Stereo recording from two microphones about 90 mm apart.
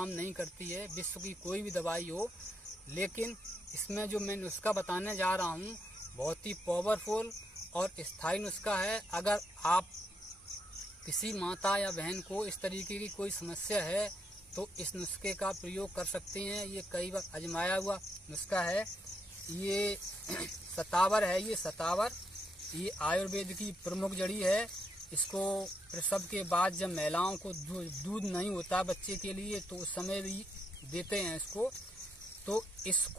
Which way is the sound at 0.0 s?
20° left (ahead or behind).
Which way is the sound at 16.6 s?
10° left (ahead or behind).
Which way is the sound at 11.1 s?
5° left (ahead or behind).